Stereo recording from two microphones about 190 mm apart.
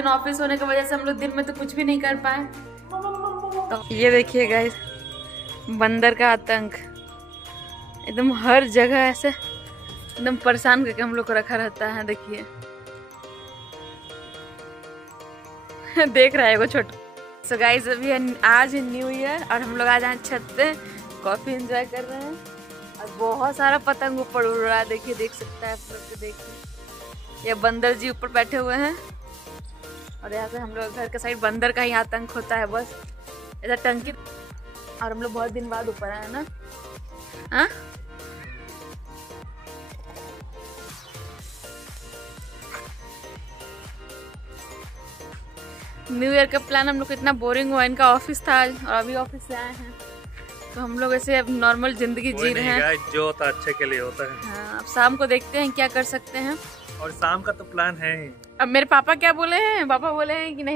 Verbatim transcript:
Office होने की वजह से हम लोग दिन में तो कुछ भी नहीं कर पाए। तो ये देखिए गाइस, बंदर का आतंक एकदम हर जगह ऐसे एकदम परेशान करके हम लोग को रखा रहता है। देखिए देख रहा है वो छोटा। सो गाइस अभी आज न्यू ईयर और हम लोग आज यहाँ छत पे कॉफी एंजॉय कर रहे हैं और बहुत सारा पतंग ऊपर उड़ रहा है। देखिए देख सकता है आप सबके। देखिए ये बंदर जी ऊपर बैठे हुए हैं और यहाँ से हम लोग घर के साइड बंदर का ही आतंक होता है बस ऐसा टंकी। और हम लोग बहुत दिन बाद ऊपर आए ना। हाँ न्यू ईयर का प्लान हम लोग को इतना बोरिंग हुआ। इनका ऑफिस था और अभी ऑफिस से आए हैं तो हम लोग ऐसे अब नॉर्मल जिंदगी जी रहे हैं। जो होता है अच्छे के लिए होता है। हाँ अब शाम को देखते हैं क्या कर सकते हैं। और शाम का तो प्लान है। अब मेरे पापा क्या बोले हैं, पापा बोले हैं कि नहीं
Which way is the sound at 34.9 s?
Centre (ahead or behind).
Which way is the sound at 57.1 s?
15° left (ahead or behind).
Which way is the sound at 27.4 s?
10° right (ahead or behind).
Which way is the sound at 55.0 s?
10° right (ahead or behind).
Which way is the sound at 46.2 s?
5° right (ahead or behind).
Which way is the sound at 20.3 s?
5° right (ahead or behind).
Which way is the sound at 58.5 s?
5° right (ahead or behind).